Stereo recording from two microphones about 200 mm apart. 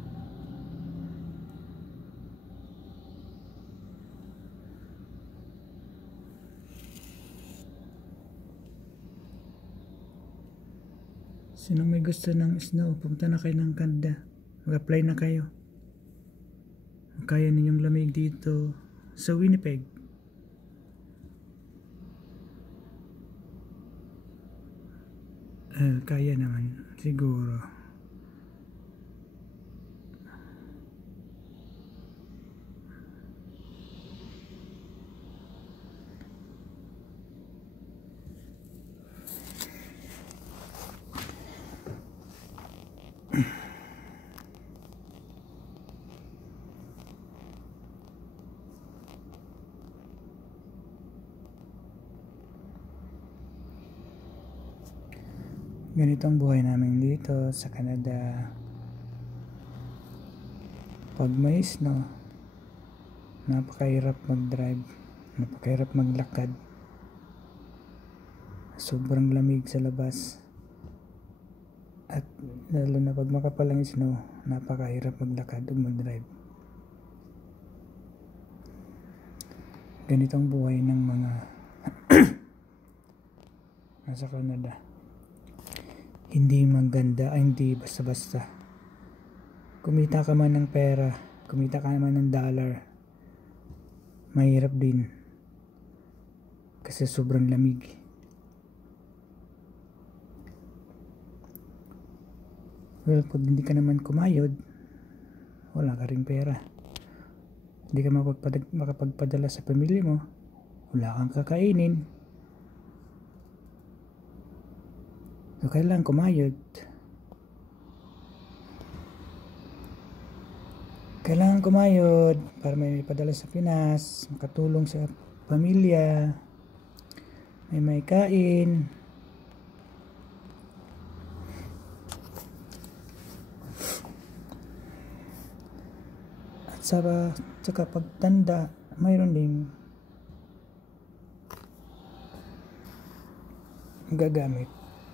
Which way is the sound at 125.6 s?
Centre (ahead or behind).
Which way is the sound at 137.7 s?
15° right (ahead or behind).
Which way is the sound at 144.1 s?
50° left (ahead or behind).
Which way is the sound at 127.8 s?
5° right (ahead or behind).